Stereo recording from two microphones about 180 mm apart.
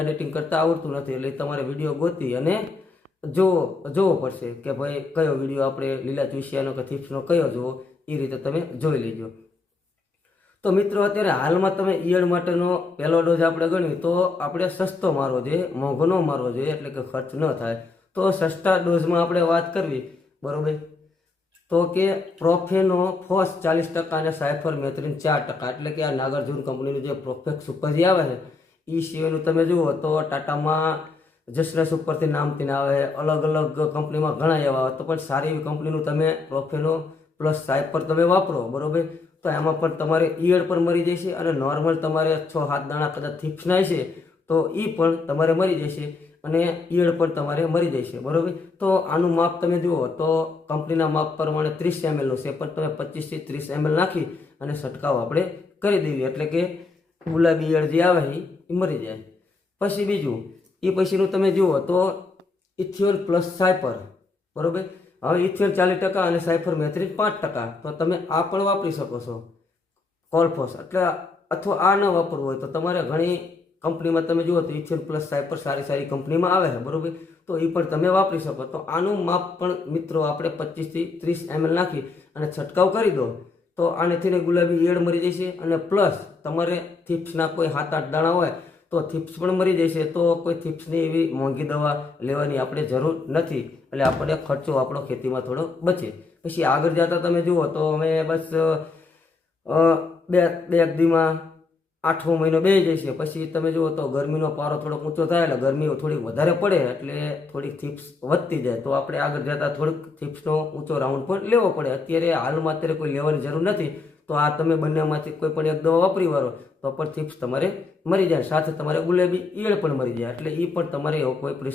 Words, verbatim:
Editing કરતા આવડતું નથી એટલે તમારે વિડીયો ગોતી અને જોવો જોવો પડશે કે ભાઈ કયો વિડીયો આપણે લીલા ચૂસિયાનો કે થીપ્સનો કયો જોવો એ રીતે તમે જોઈ લેજો. તો મિત્રો અત્યારે હાલમાં તમે ઈયળ માટેનો પહેલો ડોઝ આપણે ગણ્યું તો આપણે સસ્તો મારવો જોઈએ, મોંઘો ન મારવો જોઈએ એટલે કે ખર્ચ ન થાય. તો સસ્તા ડોઝમાં આપણે વાત કરવી બરાબર તો કે પ્રોફેનો ફોસ ચાલીસ ટકા અને સાયફર મેથ્રીન ચાર ટકા એટલે કે આ નાગાર્જુન કંપનીનું જે પ્રોફેક્સ સુપર આવે છે એ સિવાયનું તમે જુઓ તો ટાટામાં જસરસ ઉપરથી નામથી આવે, અલગ અલગ કંપનીમાં ઘણા એવા આવે તો પણ સારી એવી કંપનીનું તમે પ્રોફેનો પ્લસ સાયફર તમે વાપરો બરાબર તો એમાં પણ તમારે ઈયળ પણ મરી જશે અને નોર્મલ તમારે છ સાત દાણા કદાચ થીપ્સના છે તો એ પણ તમારે મરી જશે અને ઈયળ પણ તમારે મરી જશે બરાબર. તો આનું માપ તમે જુઓ તો કંપનીના માપ પ્રમાણે ત્રીસ એમએલનું છે પણ તમે પચીસથી ત્રીસ એમએલ નાખી અને છંટકાવ આપણે કરી દેવી એટલે કે ગુલાબી ઈયળ જે આવે એ મરી જાય. પછી બીજું એ પછીનું તમે જુઓ તો ઇથિયોલ પ્લસ સાયફર બરાબર. હવે ઇથિયોલ ચાલીસ ટકા અને સાયફર મેથ્રીન પાંચ ટકા તો તમે આ પણ વાપરી શકો છો કોલ્ફોસ એટલે અથવા આ ન વાપરવું હોય તો તમારે ઘણી કંપનીમાં તમે જુઓ તો ઇથિયોલ પ્લસ સાયફર સારી સારી કંપનીમાં આવે છે બરાબર તો એ પણ તમે વાપરી શકો. તો આનું માપ પણ મિત્રો આપણે પચીસથી ત્રીસ એમએલ નાખી અને છંટકાવ કરી દો તો આનેથી ગુલાબી ઈયળ મરી જશે અને પ્લસ તમારે થીપ્સના કોઈ સાત આઠ દાણા હોય તો થીપ્સ પણ મરી જશે. તો કોઈ થીપ્સની એવી મોંઘી દવા લેવાની આપણે જરૂર નથી એટલે આપણે ખર્ચો આપણો ખેતીમાં થોડો બચે. પછી આગળ જતા તમે જુઓ તો અમે બસ બે બે દીમાં આઠમો મહિનો બે જશે. પછી તમે જુઓ તો ગરમીનો પારો થોડોક ઊંચો થાય એટલે ગરમી થોડીક વધારે પડે એટલે થોડીક થીપ્સ વધતી જાય તો આપણે આગળ જતાં થોડીક થીપ્સનો ઊંચો રાઉન્ડ પણ લેવો પડે. અત્યારે હાલમાં અત્યારે કોઈ લેવાની જરૂર નથી તો આ તમે બંનેમાંથી કોઈ પણ એક દવા વાપરી વાળો તો પણ થીપ્સ તમારે મરી જાય સાથે તમારે ગુલાબી ઈયળ પણ મરી જાય એટલે એ પણ તમારે એવો કોઈ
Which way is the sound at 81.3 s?
10° left (ahead or behind).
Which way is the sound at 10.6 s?
10° left (ahead or behind).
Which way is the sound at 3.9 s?
10° left (ahead or behind).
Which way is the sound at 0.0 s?
10° left (ahead or behind).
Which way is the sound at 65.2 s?
10° left (ahead or behind).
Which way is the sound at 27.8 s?
15° left (ahead or behind).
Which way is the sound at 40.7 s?
15° left (ahead or behind).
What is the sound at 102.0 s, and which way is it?
Speech, 10° left (ahead or behind).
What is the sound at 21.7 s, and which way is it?
Speech, 10° left (ahead or behind).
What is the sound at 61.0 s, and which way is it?
Speech, centre (ahead or behind).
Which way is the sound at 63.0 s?
20° left (ahead or behind).